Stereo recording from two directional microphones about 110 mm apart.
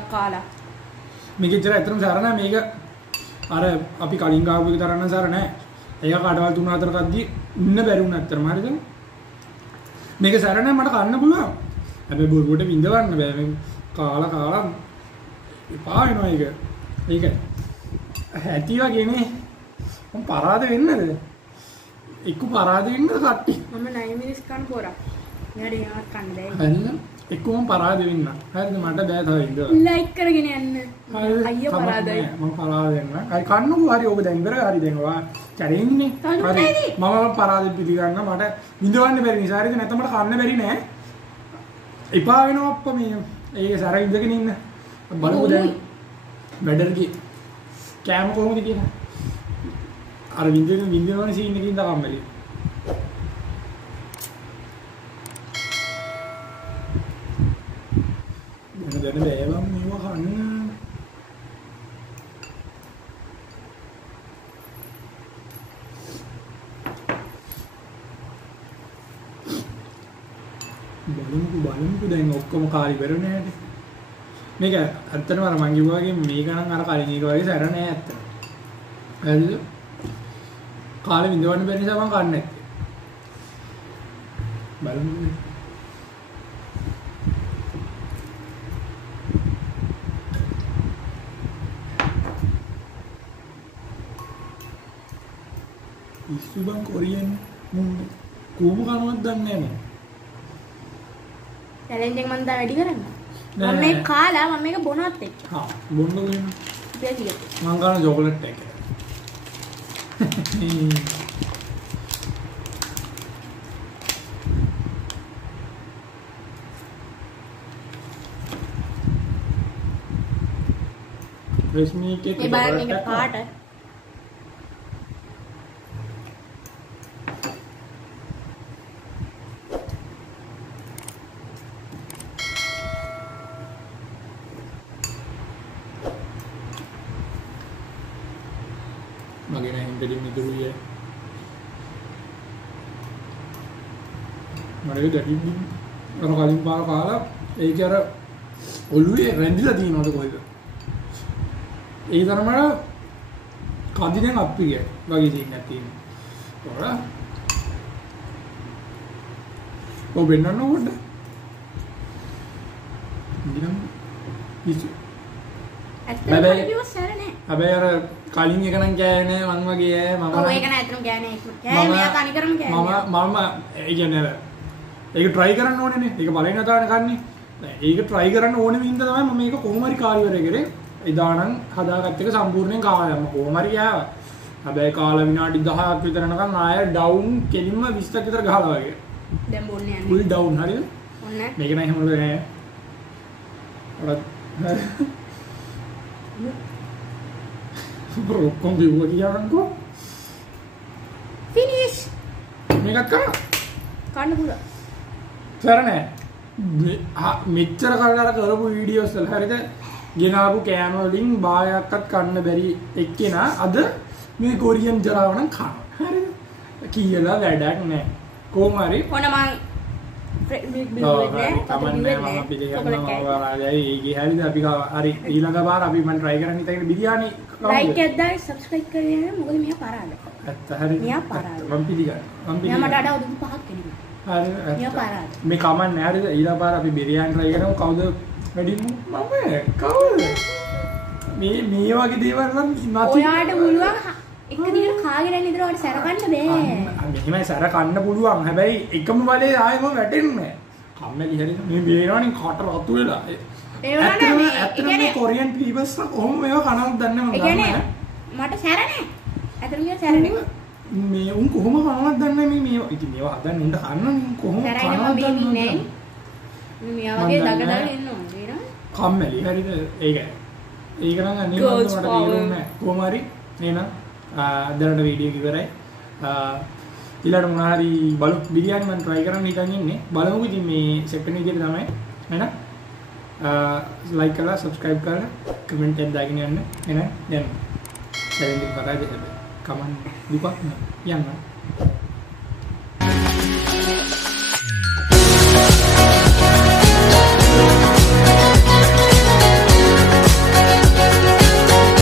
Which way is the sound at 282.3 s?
40° right (ahead or behind).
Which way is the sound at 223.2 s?
40° right (ahead or behind).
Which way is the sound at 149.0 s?
40° right (ahead or behind).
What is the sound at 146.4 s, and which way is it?
Speech, 45° right (ahead or behind).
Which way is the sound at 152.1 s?
45° right (ahead or behind).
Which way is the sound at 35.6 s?
35° right (ahead or behind).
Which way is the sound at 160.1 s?
30° right (ahead or behind).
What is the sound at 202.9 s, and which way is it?
A man's voice, 40° right (ahead or behind).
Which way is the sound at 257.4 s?
15° left (ahead or behind).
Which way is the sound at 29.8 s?
10° left (ahead or behind).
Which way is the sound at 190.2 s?
40° right (ahead or behind).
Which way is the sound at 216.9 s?
35° right (ahead or behind).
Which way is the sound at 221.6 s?
35° right (ahead or behind).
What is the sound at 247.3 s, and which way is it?
Speech, 30° right (ahead or behind).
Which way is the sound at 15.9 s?
45° right (ahead or behind).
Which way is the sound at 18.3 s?
30° right (ahead or behind).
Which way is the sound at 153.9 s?
45° right (ahead or behind).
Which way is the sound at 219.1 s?
20° left (ahead or behind).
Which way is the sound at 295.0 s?
Centre (ahead or behind).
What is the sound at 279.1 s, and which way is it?
Speech, 40° right (ahead or behind).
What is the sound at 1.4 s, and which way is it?
A man's voice, 35° right (ahead or behind).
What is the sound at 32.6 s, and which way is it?
Speech, 40° right (ahead or behind).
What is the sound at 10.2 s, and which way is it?
A man's voice, 40° right (ahead or behind).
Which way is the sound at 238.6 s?
25° right (ahead or behind).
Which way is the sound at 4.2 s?
45° right (ahead or behind).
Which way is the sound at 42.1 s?
35° right (ahead or behind).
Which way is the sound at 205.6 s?
35° right (ahead or behind).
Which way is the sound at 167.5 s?
40° right (ahead or behind).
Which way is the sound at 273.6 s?
35° right (ahead or behind).